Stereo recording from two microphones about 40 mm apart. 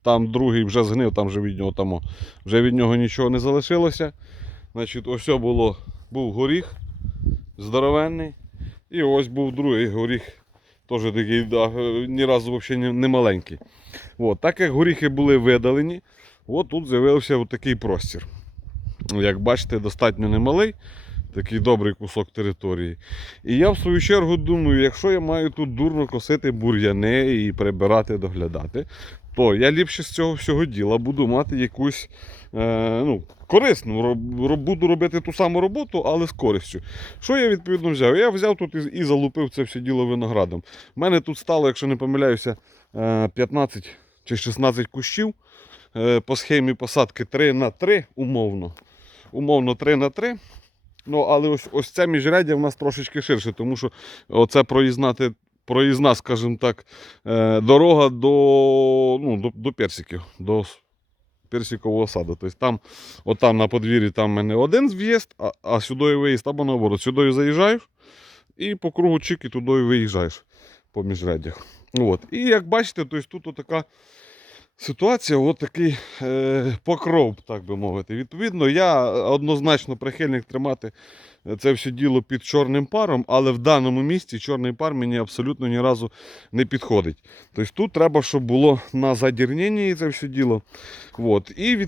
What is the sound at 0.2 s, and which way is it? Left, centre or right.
Speech, right.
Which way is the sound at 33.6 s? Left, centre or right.
Left.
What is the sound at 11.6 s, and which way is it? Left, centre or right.
Speech, centre.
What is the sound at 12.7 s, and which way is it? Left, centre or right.
Speech, centre.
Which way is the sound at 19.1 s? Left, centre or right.
Centre.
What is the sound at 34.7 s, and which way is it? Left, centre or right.
Speech, left.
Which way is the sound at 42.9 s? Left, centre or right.
Right.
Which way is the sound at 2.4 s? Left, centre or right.
Right.